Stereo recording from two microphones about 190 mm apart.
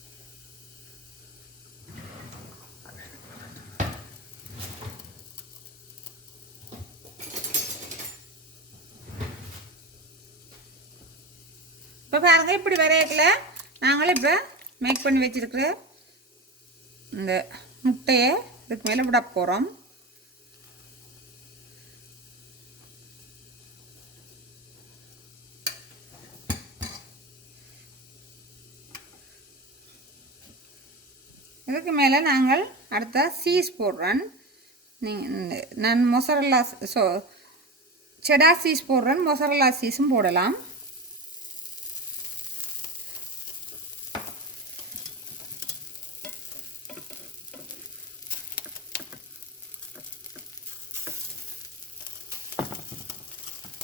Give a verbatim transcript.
இப்போ பாருங்கள், இப்படி வரையக்கல நாங்களும் இப்போ மேக் பண்ணி வச்சுருக்கிற இந்த முட்டையை இதுக்கு மேலே விட போகிறோம். இதுக்கு மேலே நாங்கள் அடுத்த சீஸ் போடுறேன். நீங்கள் நான் மொசரல்லா ஸோ செடா சீஸ் போடுறேன், மொசரல்லா சீஸும் போடலாம்.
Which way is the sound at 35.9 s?
55° right (ahead or behind).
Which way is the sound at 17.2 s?
60° right (ahead or behind).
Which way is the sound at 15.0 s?
60° right (ahead or behind).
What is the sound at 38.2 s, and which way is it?
A woman's voice, 55° right (ahead or behind).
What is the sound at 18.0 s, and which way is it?
Speech, 60° right (ahead or behind).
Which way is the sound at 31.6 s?
55° right (ahead or behind).